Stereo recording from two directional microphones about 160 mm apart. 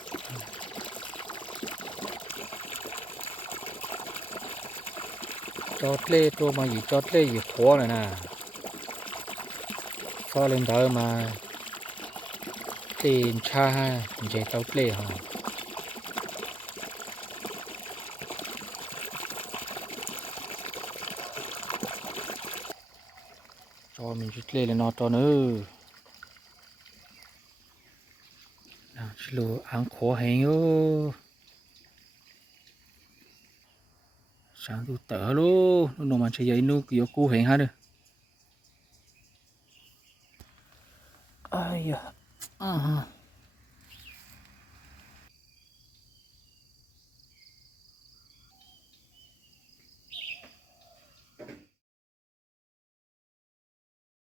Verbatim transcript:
chót lê trô mà gì chót lê gì khó này nè so lên đó mà tiền cha ha dễ chót lê hả cho mình chút lê lên nó cho nữa nào chỉ lúa ăn khó hẹn yo sáng tu tớ luôn nó mà chơi giấy nu kiểu cú hẹn ha được ai à à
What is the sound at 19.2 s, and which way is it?
Water, 35° left (ahead or behind).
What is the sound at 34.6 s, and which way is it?
Speech, 5° left (ahead or behind).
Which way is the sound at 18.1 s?
35° left (ahead or behind).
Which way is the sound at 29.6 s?
Centre (ahead or behind).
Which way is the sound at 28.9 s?
5° left (ahead or behind).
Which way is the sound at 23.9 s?
5° left (ahead or behind).